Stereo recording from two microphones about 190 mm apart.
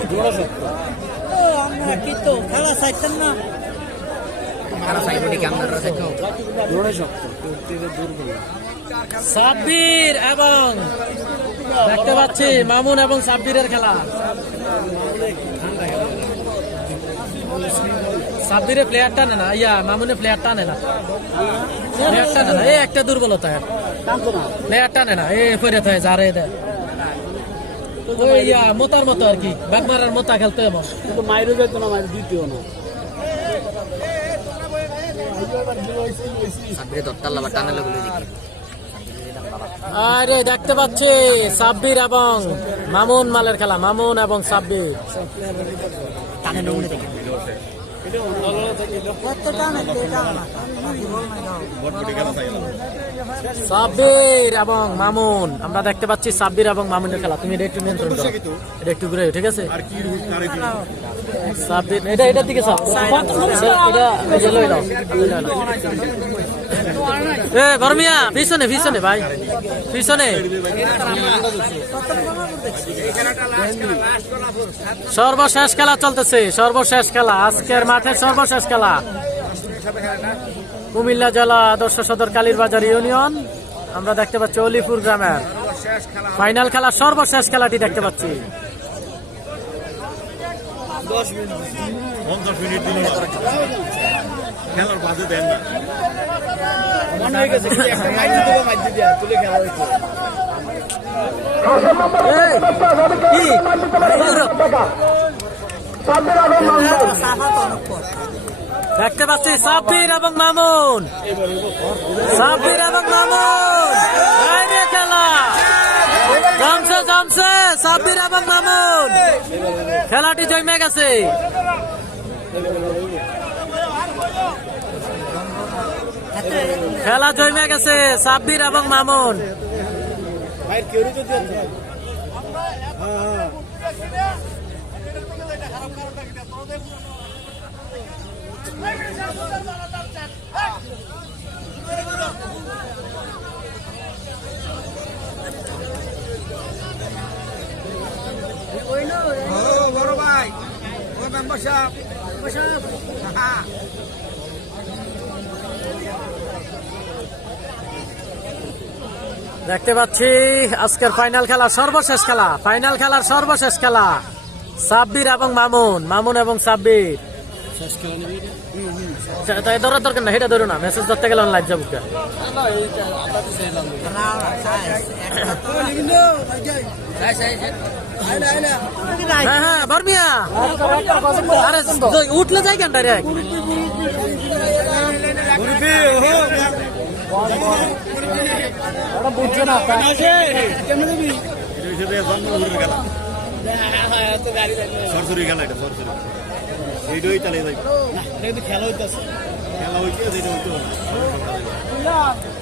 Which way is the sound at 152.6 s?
65° left (ahead or behind).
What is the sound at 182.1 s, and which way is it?
Speech, 20° left (ahead or behind).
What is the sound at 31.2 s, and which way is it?
Speech, 25° right (ahead or behind).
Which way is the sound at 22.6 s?
60° left (ahead or behind).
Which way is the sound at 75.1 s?
Centre (ahead or behind).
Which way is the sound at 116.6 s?
10° left (ahead or behind).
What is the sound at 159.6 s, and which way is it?
Speech, 15° left (ahead or behind).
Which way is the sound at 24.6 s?
50° left (ahead or behind).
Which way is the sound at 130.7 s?
45° right (ahead or behind).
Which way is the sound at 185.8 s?
65° right (ahead or behind).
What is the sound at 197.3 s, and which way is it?
Speech, 65° right (ahead or behind).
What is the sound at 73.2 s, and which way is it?
Speech, 85° left.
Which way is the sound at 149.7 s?
65° left (ahead or behind).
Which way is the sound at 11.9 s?
50° left (ahead or behind).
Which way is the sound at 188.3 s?
45° right (ahead or behind).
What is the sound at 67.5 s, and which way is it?
Speech, 5° left (ahead or behind).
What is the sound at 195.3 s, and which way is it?
Speech, 70° right (ahead or behind).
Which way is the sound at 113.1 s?
15° left (ahead or behind).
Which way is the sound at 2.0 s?
40° left (ahead or behind).